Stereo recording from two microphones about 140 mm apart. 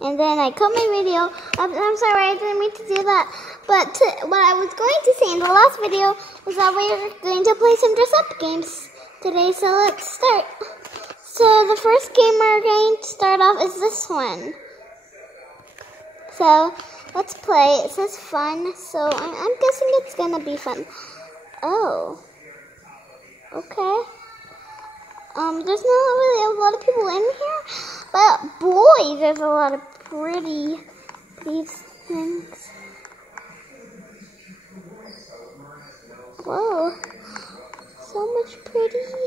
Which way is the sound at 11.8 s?
5° left (ahead or behind).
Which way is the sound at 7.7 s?
45° right (ahead or behind).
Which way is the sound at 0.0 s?
5° left (ahead or behind).